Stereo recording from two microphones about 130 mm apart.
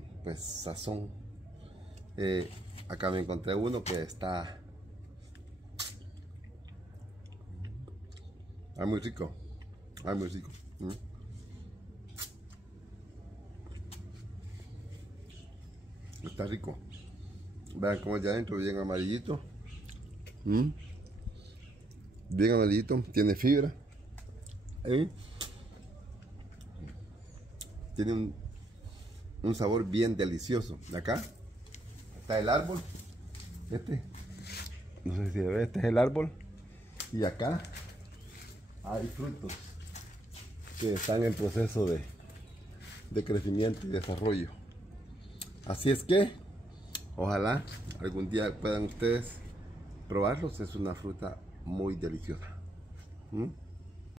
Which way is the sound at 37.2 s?
30° left (ahead or behind).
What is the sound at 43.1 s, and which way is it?
Speech, 40° left (ahead or behind).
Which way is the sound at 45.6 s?
45° left (ahead or behind).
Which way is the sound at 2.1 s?
35° right (ahead or behind).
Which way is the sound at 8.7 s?
30° right (ahead or behind).